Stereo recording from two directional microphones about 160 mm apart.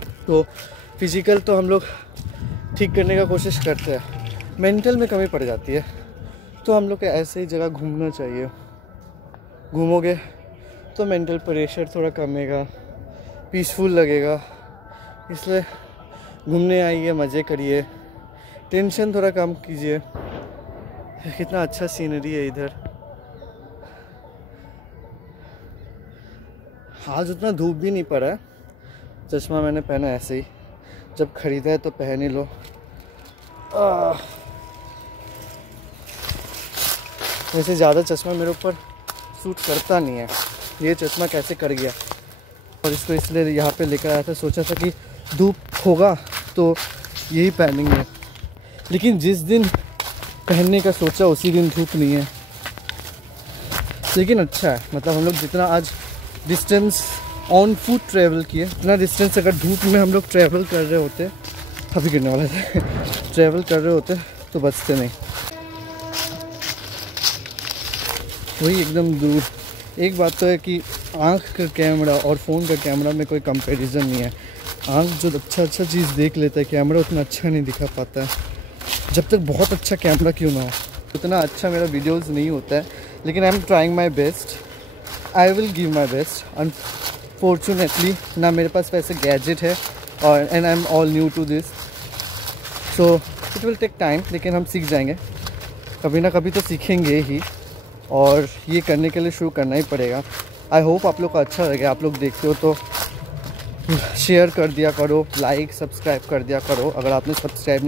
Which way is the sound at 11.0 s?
30° right (ahead or behind).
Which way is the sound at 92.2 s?
25° right (ahead or behind).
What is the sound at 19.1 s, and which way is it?
Speech, 25° right (ahead or behind).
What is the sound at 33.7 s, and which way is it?
A man's voice, 35° right (ahead or behind).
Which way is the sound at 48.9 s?
30° right (ahead or behind).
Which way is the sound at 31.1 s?
45° right (ahead or behind).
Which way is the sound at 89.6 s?
30° right (ahead or behind).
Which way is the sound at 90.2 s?
20° right (ahead or behind).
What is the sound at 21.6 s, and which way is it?
A man's voice, 10° right (ahead or behind).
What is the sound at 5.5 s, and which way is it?
Speech, 30° right (ahead or behind).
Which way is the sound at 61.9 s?
30° right (ahead or behind).